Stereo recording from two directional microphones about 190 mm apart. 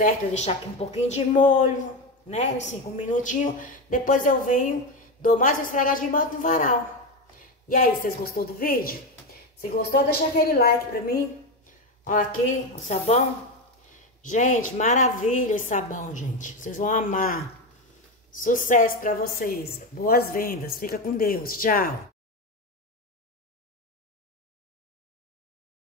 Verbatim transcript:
certo, deixar aqui um pouquinho de molho, né? Uns cinco minutinhos. Depois eu venho, dou mais uma esfregadinha e boto no varal. E aí, vocês gostou do vídeo? Se gostou, deixa aquele like pra mim. Ó, aqui, o sabão. Gente, maravilha esse sabão, gente. Vocês vão amar. Sucesso pra vocês. Boas vendas. Fica com Deus. Tchau.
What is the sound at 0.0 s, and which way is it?
A woman's voice, 35° left (ahead or behind).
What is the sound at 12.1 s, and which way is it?
Speech, 45° left (ahead or behind).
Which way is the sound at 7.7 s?
50° left (ahead or behind).